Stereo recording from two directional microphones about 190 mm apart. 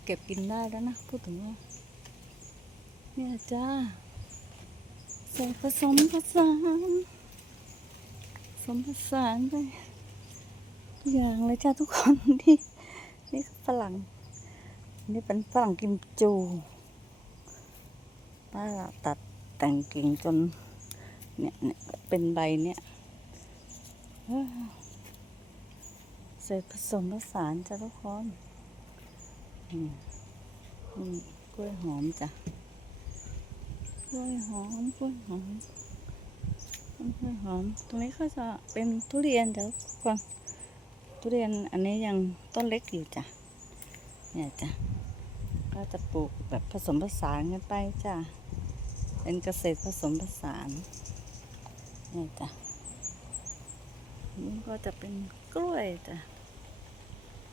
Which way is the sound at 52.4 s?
5° left (ahead or behind).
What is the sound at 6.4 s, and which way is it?
Speech, 20° right (ahead or behind).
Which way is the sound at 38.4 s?
5° right (ahead or behind).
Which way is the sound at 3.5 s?
20° right (ahead or behind).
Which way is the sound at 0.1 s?
15° right (ahead or behind).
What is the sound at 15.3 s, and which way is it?
Speech, 10° left (ahead or behind).